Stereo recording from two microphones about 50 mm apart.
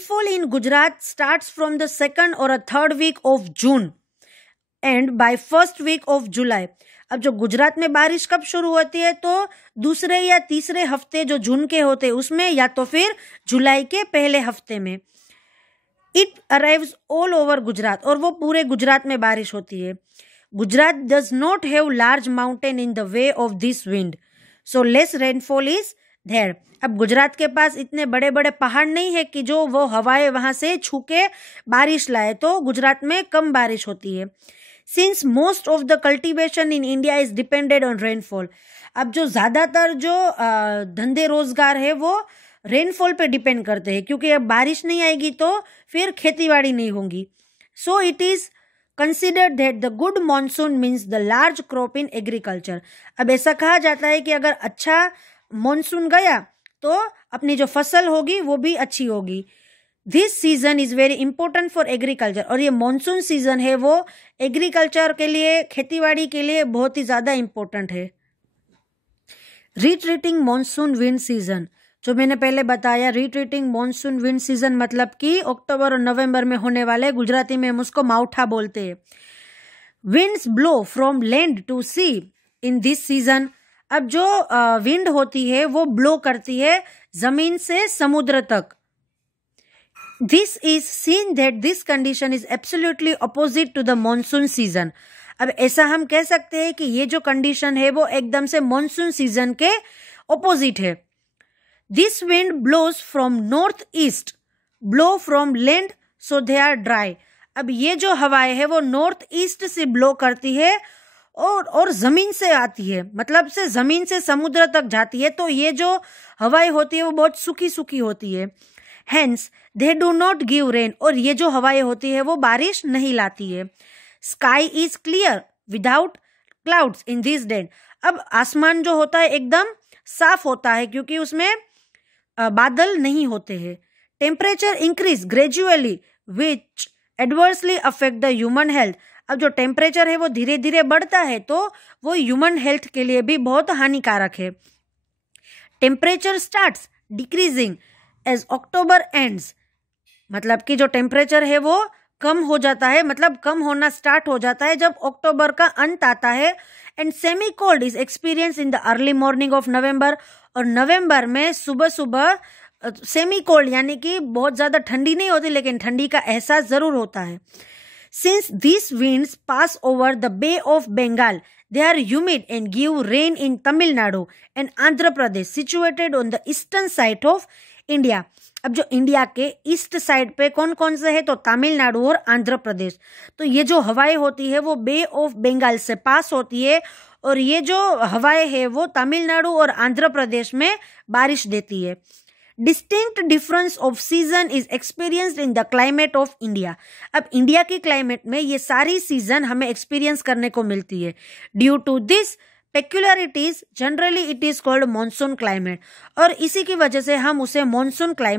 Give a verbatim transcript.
Rainfall in Gujarat starts from the second or a third week of June and by first week of July. अब जो गुजरात में बारिश कब शुरू होती है तो दूसरे या तीसरे हफ्ते जो जून के होते हैं उसमें या तो फिर जुलाई के पहले हफ्ते में. It arrives all over Gujarat और वो पूरे गुजरात में बारिश होती है. Gujarat does not have large mountain in the way of this wind so less rainfall is there. अब गुजरात के पास इतने बड़े बड़े पहाड़ नहीं है कि जो वो हवाएं वहां से छू के बारिश लाए, तो गुजरात में कम बारिश होती है. Since most of the cultivation in India is depended on rainfall. अब जो ज़्यादातर जो धंधे रोजगार है वो रेनफॉल पे डिपेंड करते हैं, क्योंकि अब बारिश नहीं आएगी तो फिर खेतीबाड़ी नहीं होगी. So it is considered that the good monsoon means the large crop in agriculture. अब ऐसा कहा जाता है कि अगर अच्छा मॉनसून गया तो अपनी जो फसल होगी वो भी अच्छी होगी. This season is very important for agriculture. और ये मॉनसून सीजन है वो एग्रीकल्चर के लिए, खेतीबाड़ी के लिए बहुत ही ज़्यादा इम्पोर्टेंट है. रिट्रीटिंग मॉनसून विंड सीजन, जो मैंने पहले बताया, रिट्रीटिंग मॉनसून विंड सीजन मतलब कि अक्टूबर और नवंबर में होने वाले, गुजराती में हम उसको मावठा बोलते हैं. Winds blow from land to C in this season. अब जो विंड होती है वो ब्लो करती है जमीन से समुद्र तक. This is seen that this condition is absolutely opposite to the monsoon season. अब ऐसा हम कह सकते हैं कि ये जो कंडीशन है वो एकदम से मॉनसून सीजन के ऑपोजिट है. This wind blows from north east, blow from land so they are dry. अब ये जो हवाएं है वो नॉर्थ ईस्ट से ब्लो करती है और और जमीन से आती है, मतलब से जमीन से समुद्र तक जाती है, तो ये जो हवाएं होती है वो बहुत सूखी सूखी होती है. Hence they do not give rain. और ये जो हवाएं होती है वो बारिश नहीं लाती है. Sky is clear without clouds in this day. अब आसमान जो होता है एकदम साफ होता है क्योंकि उसमें बादल नहीं होते हैं. Temperature increase gradually which adversely affect the human health. अब जो टेम्परेचर है वो धीरे धीरे बढ़ता है तो वो ह्यूमन हेल्थ के लिए भी बहुत हानिकारक है. टेम्परेचर स्टार्ट्स डिक्रीजिंग एज अक्टूबर एंड्स. मतलब कि जो टेम्परेचर है वो कम हो जाता है, मतलब कम होना स्टार्ट हो जाता है जब अक्टूबर का अंत आता है. And semi cold is experience in the early morning of November. और नवंबर में सुबह सुबह सेमी कोल्ड यानी कि बहुत ज़्यादा ठंडी नहीं होती लेकिन ठंडी का एहसास ज़रूर होता है. Since these winds pass over the Bay of Bengal, they are humid and give rain in Tamil Nadu and Andhra Pradesh, situated on the eastern side of India. अब जो इंडिया के ईस्ट साइड पे कौन कौन से है तो तमिलनाडु और आंध्र प्रदेश. तो ये जो हवाएं होती है वो बे ऑफ बंगाल से पास होती है और ये जो हवाएं है वो तमिलनाडु और आंध्र प्रदेश में बारिश देती है. Distinct difference off season is experienced in the climate of India. अब इंडिया की क्लाइमेट में ये सारी सीजन हमें एक्सपीरियंस करने को मिलती है. Due to this peculiarities generally it is called monsoon climate. और इसी की वजह से हम उसे monsoon climate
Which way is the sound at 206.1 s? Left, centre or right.
Left.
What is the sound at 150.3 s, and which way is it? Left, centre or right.
Speech, left.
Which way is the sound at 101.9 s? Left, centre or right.
Left.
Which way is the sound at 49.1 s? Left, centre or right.
Left.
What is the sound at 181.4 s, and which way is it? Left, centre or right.
Speech, left.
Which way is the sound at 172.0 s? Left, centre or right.
Left.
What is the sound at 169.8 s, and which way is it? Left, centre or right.
A woman's voice, left.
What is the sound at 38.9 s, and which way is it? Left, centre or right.
A woman's voice, left.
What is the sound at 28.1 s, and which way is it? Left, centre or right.
A woman's voice, left.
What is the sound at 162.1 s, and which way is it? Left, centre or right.
A woman's voice, left.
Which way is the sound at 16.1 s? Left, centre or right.
Left.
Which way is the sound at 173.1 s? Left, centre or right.
Left.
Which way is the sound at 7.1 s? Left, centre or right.
Left.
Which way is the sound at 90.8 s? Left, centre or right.
Left.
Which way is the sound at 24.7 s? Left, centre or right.
Left.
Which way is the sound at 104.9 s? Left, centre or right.
Left.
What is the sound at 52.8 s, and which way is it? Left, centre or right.
A woman's voice, left.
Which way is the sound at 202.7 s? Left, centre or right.
Left.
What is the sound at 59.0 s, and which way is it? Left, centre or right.
Speech, left.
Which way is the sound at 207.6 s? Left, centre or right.
Left.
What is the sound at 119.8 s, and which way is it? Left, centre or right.
A woman's voice, left.